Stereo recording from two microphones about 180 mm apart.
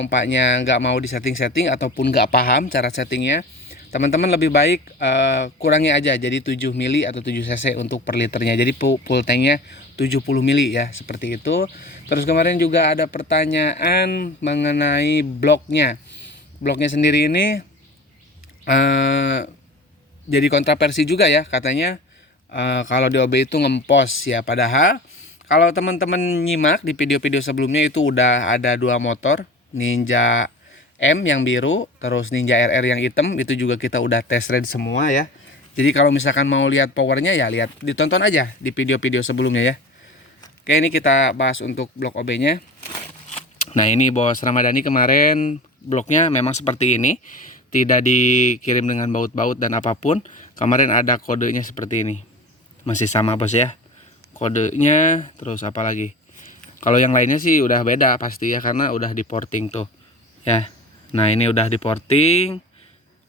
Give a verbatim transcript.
pompanya nggak mau disetting-setting ataupun nggak paham cara settingnya, teman-teman lebih baik uh, kurangi aja jadi tujuh mili atau tujuh cc untuk per liternya. Jadi full tanknya tujuh puluh mili ya, seperti itu. Terus kemarin juga ada pertanyaan mengenai bloknya. Bloknya sendiri ini uh, jadi kontraversi juga ya, katanya uh, kalau D O B itu ngempos ya. Padahal kalau teman-teman nyimak di video-video sebelumnya itu udah ada dua motor, Ninja M yang biru, terus Ninja R R yang hitam, itu juga kita udah test ride semua ya. Jadi kalau misalkan mau lihat powernya ya lihat, ditonton aja di video-video sebelumnya ya. Oke, ini kita bahas untuk blok O B-nya. Nah, ini Bos Ramadhani kemarin bloknya memang seperti ini, tidak dikirim dengan baut-baut dan apapun. Kemarin ada kodenya seperti ini, masih sama Bos ya kodenya. Terus apa lagi? Kalau yang lainnya sih udah beda pasti ya, karena udah di porting tuh ya. Nah, ini udah di porting,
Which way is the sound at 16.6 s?
50° left (ahead or behind).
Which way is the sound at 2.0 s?
65° left (ahead or behind).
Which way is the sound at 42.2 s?
75° left (ahead or behind).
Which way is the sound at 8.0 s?
50° left (ahead or behind).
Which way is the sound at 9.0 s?
75° left (ahead or behind).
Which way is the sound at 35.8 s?
90° left.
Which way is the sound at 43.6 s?
40° left (ahead or behind).